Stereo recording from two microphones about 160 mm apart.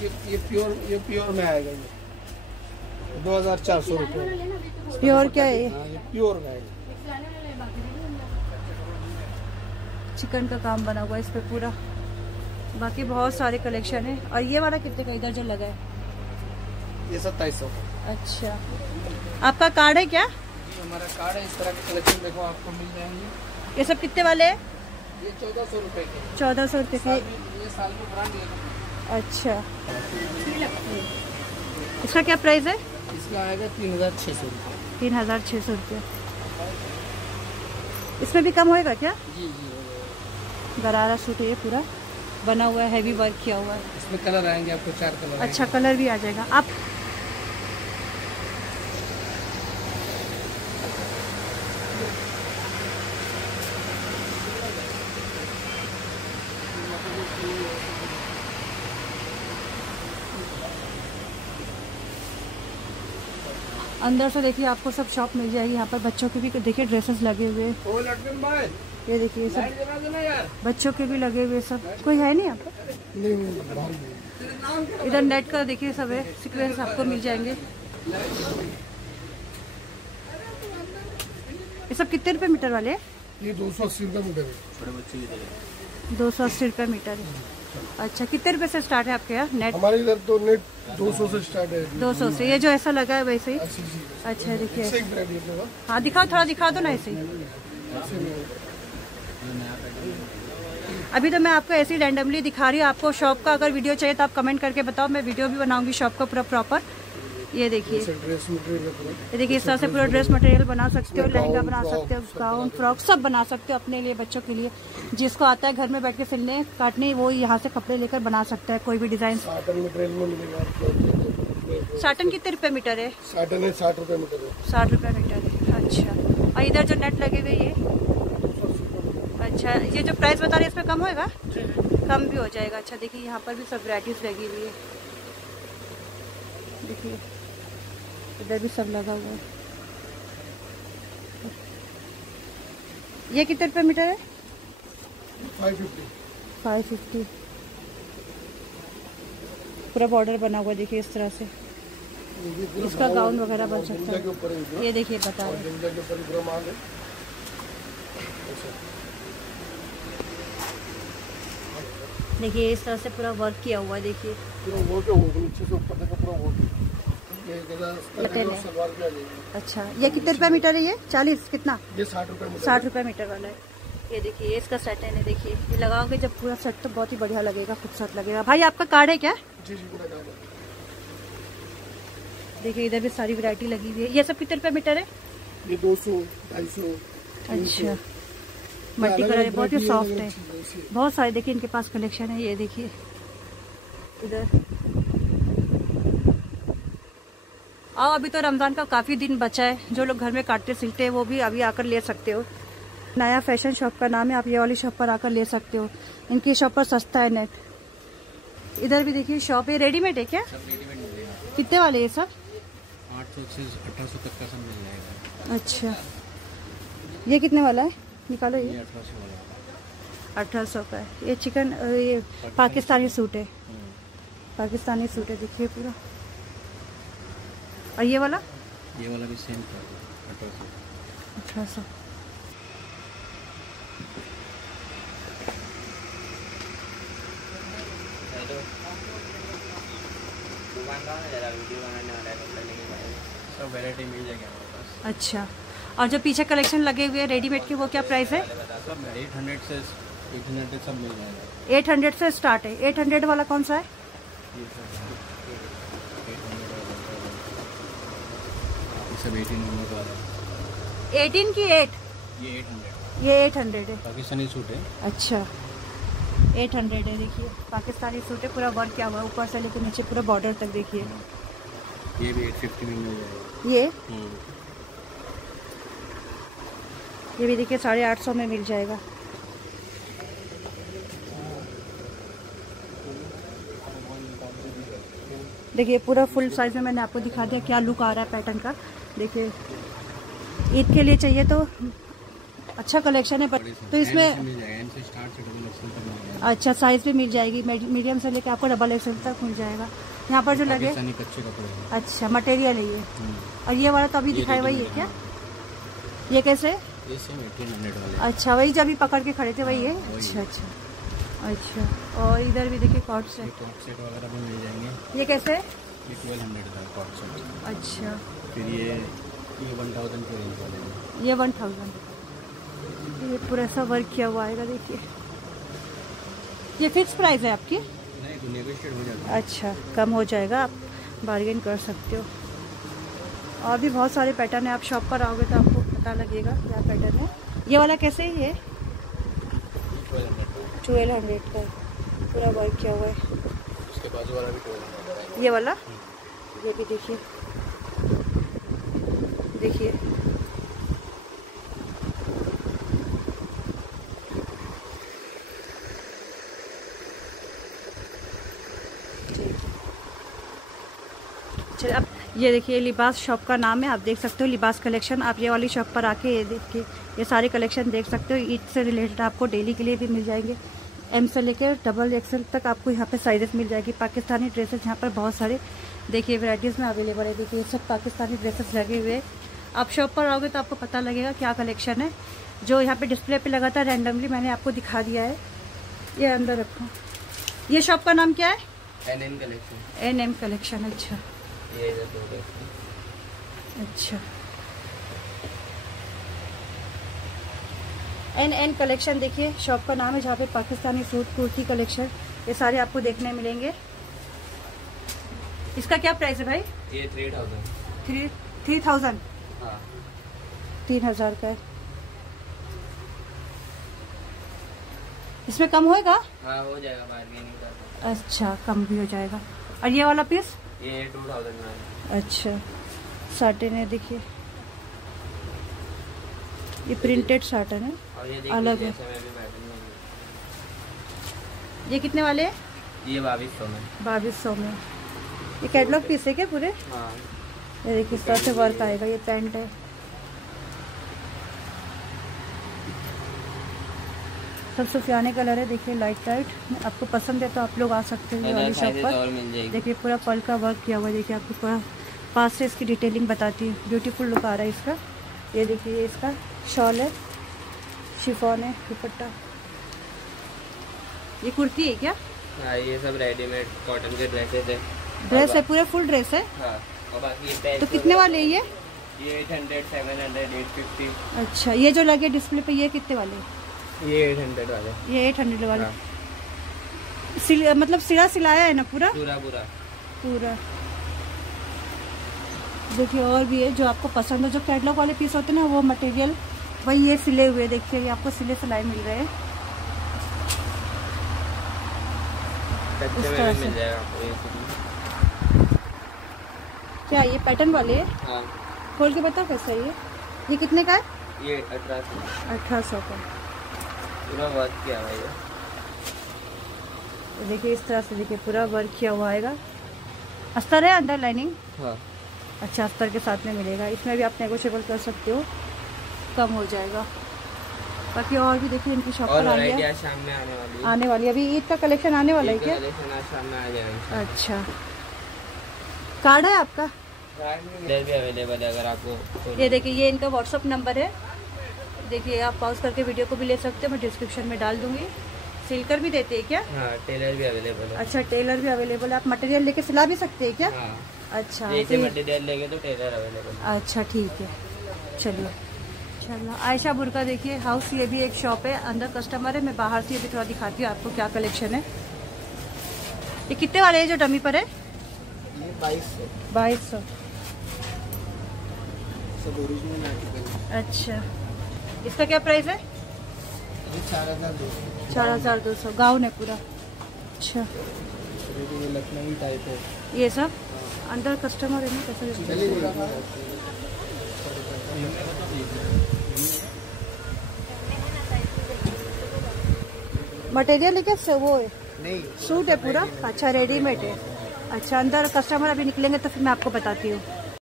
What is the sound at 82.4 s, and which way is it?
Speech, 15° right (ahead or behind).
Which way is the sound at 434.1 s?
10° right (ahead or behind).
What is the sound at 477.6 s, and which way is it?
A woman's voice, 45° right (ahead or behind).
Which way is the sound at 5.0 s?
25° right (ahead or behind).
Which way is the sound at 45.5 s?
Centre (ahead or behind).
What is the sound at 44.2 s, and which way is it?
Speech, 70° left (ahead or behind).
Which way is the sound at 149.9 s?
45° right (ahead or behind).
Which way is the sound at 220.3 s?
5° right (ahead or behind).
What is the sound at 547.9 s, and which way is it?
Speech, 15° right (ahead or behind).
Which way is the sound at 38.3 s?
15° right (ahead or behind).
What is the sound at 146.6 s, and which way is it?
Speech, 25° right (ahead or behind).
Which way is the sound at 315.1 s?
15° left (ahead or behind).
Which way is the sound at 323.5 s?
10° right (ahead or behind).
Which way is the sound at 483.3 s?
30° right (ahead or behind).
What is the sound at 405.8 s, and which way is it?
A woman's voice, centre (ahead or behind).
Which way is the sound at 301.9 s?
20° right (ahead or behind).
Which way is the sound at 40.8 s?
25° right (ahead or behind).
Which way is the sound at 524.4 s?
10° left (ahead or behind).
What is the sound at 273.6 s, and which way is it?
Speech, 20° right (ahead or behind).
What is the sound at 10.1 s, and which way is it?
Speech, 20° left (ahead or behind).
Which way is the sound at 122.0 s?
Centre (ahead or behind).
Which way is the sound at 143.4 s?
10° right (ahead or behind).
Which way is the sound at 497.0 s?
30° right (ahead or behind).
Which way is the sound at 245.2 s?
Centre (ahead or behind).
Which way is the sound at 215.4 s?
20° right (ahead or behind).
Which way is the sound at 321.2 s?
30° right (ahead or behind).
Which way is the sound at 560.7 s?
10° left (ahead or behind).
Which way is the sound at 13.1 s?
Centre (ahead or behind).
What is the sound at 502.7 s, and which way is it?
Speech, 15° right (ahead or behind).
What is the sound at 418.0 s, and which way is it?
A woman's voice, 25° right (ahead or behind).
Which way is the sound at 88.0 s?
20° left (ahead or behind).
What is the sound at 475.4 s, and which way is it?
A woman's voice, 50° right (ahead or behind).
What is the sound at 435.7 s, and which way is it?
Speech, 15° right (ahead or behind).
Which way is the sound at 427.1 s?
40° right (ahead or behind).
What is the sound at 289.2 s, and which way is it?
A woman's voice, 20° right (ahead or behind).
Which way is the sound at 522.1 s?
5° left (ahead or behind).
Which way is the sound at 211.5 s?
30° right (ahead or behind).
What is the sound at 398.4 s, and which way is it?
A woman's voice, 30° left (ahead or behind).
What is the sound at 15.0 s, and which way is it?
A woman's voice, 30° left (ahead or behind).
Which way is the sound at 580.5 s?
20° right (ahead or behind).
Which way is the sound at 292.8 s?
25° right (ahead or behind).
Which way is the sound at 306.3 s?
25° right (ahead or behind).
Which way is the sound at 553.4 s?
5° right (ahead or behind).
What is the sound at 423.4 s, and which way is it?
Speech, 45° right (ahead or behind).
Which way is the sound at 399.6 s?
30° left (ahead or behind).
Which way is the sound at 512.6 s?
15° right (ahead or behind).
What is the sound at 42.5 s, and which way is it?
Speech, 40° right (ahead or behind).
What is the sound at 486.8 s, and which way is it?
Speech, 20° right (ahead or behind).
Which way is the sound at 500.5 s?
20° right (ahead or behind).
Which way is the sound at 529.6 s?
Centre (ahead or behind).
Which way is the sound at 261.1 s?
5° right (ahead or behind).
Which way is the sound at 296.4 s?
25° right (ahead or behind).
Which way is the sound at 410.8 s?
25° right (ahead or behind).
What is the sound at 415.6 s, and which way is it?
A woman's voice, 30° right (ahead or behind).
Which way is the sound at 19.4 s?
Centre (ahead or behind).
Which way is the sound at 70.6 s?
15° right (ahead or behind).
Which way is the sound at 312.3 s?
15° right (ahead or behind).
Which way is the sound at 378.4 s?
10° left (ahead or behind).